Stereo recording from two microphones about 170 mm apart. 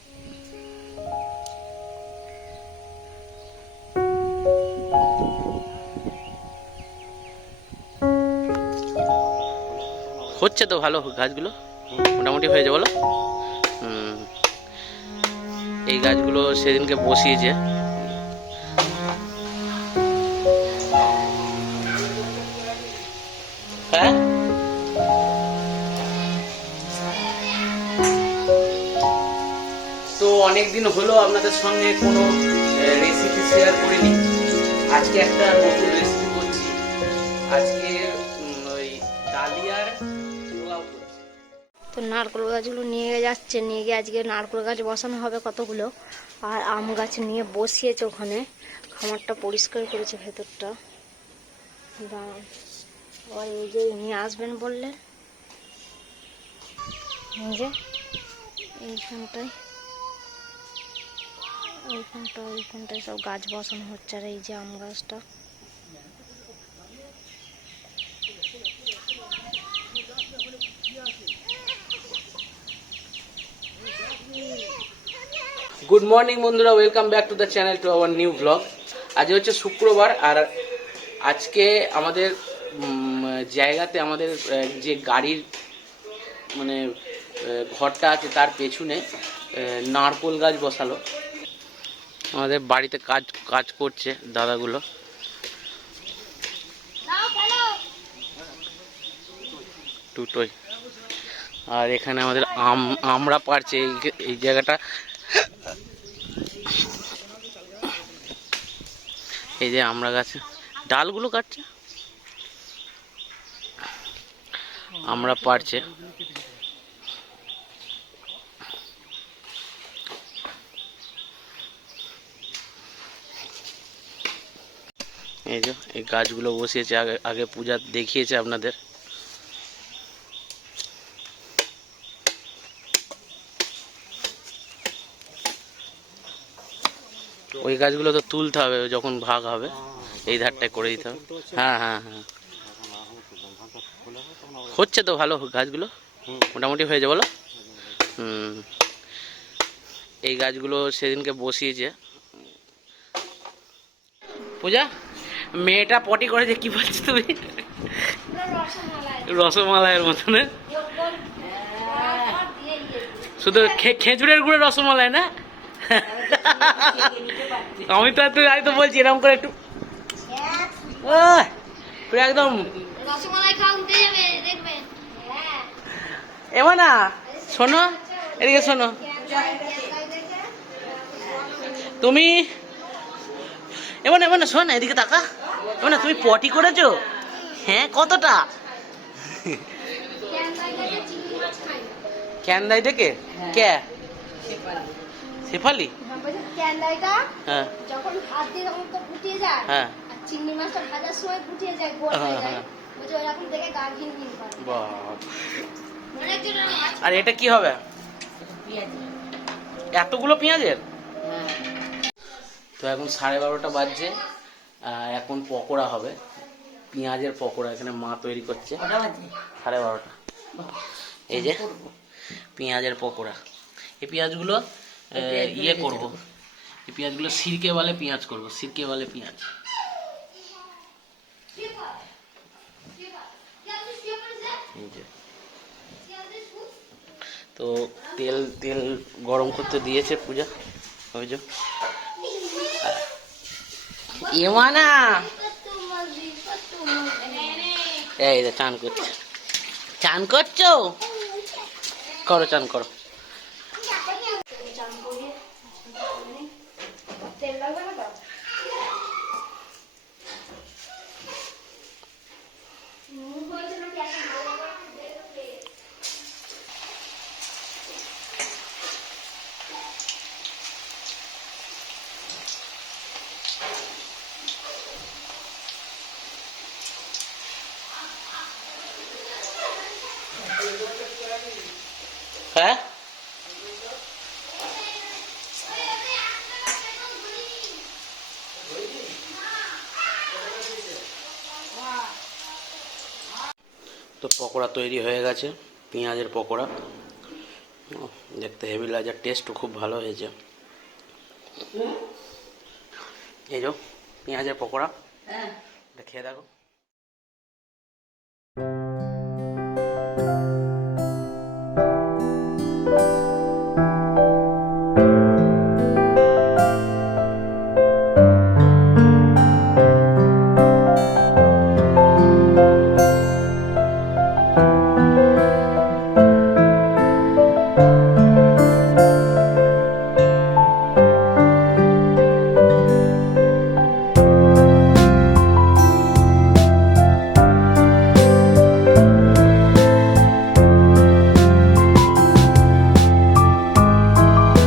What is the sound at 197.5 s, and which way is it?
A woman's voice, centre (ahead or behind).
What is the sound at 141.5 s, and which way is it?
Speech, 15° left (ahead or behind).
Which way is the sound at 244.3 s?
Centre (ahead or behind).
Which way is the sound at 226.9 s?
Centre (ahead or behind).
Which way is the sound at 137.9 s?
10° left (ahead or behind).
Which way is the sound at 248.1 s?
Centre (ahead or behind).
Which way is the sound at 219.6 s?
15° right (ahead or behind).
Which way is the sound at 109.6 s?
Centre (ahead or behind).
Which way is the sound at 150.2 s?
5° left (ahead or behind).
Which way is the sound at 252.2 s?
5° right (ahead or behind).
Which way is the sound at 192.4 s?
5° left (ahead or behind).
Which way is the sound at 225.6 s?
Centre (ahead or behind).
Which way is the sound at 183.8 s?
Centre (ahead or behind).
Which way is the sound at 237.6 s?
Centre (ahead or behind).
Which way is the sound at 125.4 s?
Centre (ahead or behind).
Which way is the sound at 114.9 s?
Centre (ahead or behind).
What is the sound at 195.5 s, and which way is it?
A woman's voice, centre (ahead or behind).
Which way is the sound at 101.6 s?
15° left (ahead or behind).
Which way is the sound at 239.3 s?
5° left (ahead or behind).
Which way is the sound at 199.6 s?
Centre (ahead or behind).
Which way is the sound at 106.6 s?
15° left (ahead or behind).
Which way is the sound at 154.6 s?
Centre (ahead or behind).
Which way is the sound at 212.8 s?
5° left (ahead or behind).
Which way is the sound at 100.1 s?
Centre (ahead or behind).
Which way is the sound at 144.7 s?
5° left (ahead or behind).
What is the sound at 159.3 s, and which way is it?
A man's voice, centre (ahead or behind).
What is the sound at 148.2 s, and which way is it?
A man's voice, centre (ahead or behind).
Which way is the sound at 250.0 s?
5° right (ahead or behind).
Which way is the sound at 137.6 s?
15° left (ahead or behind).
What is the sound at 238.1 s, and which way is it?
Speech, 10° left (ahead or behind).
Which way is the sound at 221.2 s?
Centre (ahead or behind).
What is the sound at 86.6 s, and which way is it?
A man's voice, 5° left (ahead or behind).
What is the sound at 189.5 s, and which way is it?
A woman's voice, 5° right (ahead or behind).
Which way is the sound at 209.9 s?
5° left (ahead or behind).